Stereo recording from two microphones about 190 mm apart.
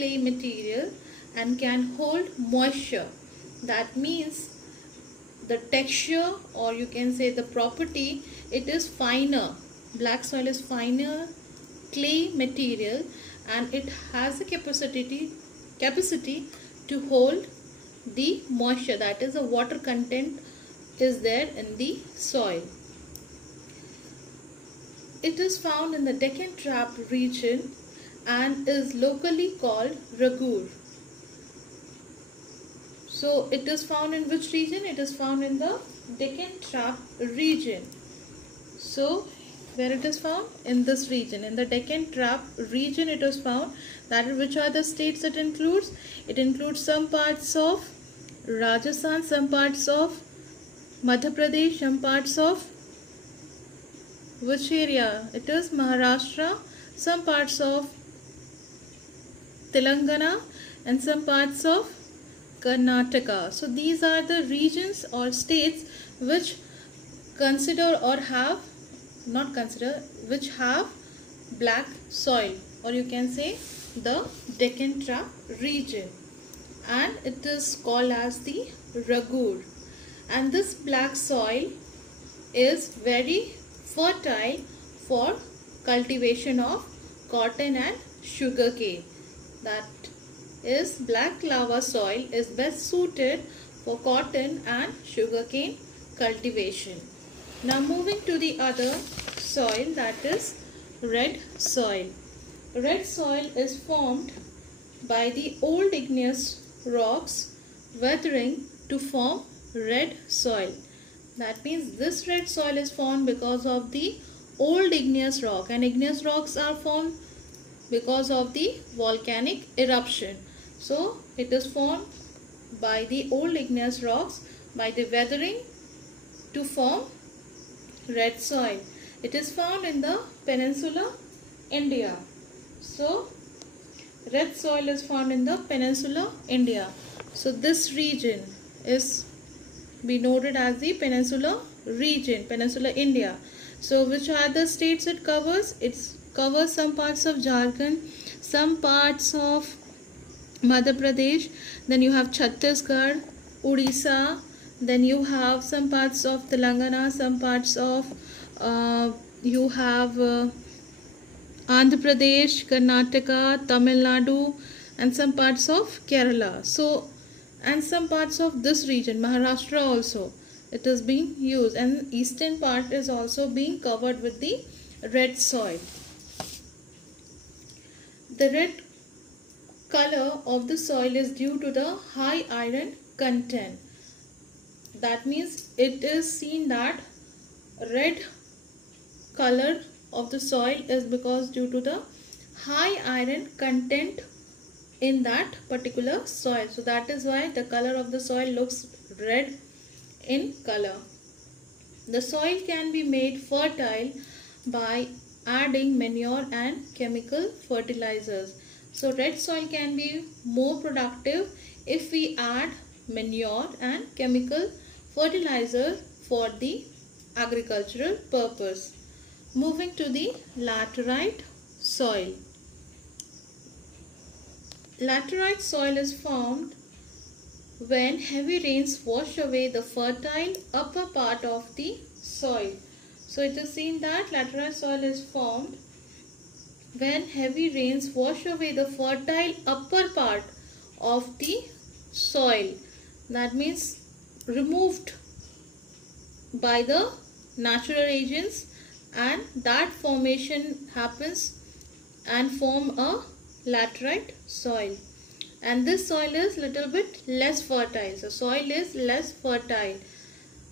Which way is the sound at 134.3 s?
45° left (ahead or behind).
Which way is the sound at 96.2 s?
50° left (ahead or behind).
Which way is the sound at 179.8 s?
45° left (ahead or behind).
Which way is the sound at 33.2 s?
45° left (ahead or behind).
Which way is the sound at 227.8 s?
45° left (ahead or behind).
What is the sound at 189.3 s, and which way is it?
Speech, 45° left (ahead or behind).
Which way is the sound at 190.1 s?
45° left (ahead or behind).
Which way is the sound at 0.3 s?
45° left (ahead or behind).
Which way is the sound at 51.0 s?
45° left (ahead or behind).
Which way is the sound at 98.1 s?
45° left (ahead or behind).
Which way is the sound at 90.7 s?
45° left (ahead or behind).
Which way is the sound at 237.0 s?
45° left (ahead or behind).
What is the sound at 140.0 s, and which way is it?
A woman's voice, 45° left (ahead or behind).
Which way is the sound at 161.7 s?
50° left (ahead or behind).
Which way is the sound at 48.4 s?
50° left (ahead or behind).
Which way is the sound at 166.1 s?
50° left (ahead or behind).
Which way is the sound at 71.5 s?
45° left (ahead or behind).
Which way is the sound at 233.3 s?
50° left (ahead or behind).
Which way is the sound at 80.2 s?
45° left (ahead or behind).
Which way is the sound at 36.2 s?
55° left (ahead or behind).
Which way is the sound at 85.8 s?
45° left (ahead or behind).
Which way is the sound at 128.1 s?
45° left (ahead or behind).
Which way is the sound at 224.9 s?
40° left (ahead or behind).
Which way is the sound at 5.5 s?
45° left (ahead or behind).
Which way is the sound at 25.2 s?
50° left (ahead or behind).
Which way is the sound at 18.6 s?
45° left (ahead or behind).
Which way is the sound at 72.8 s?
40° left (ahead or behind).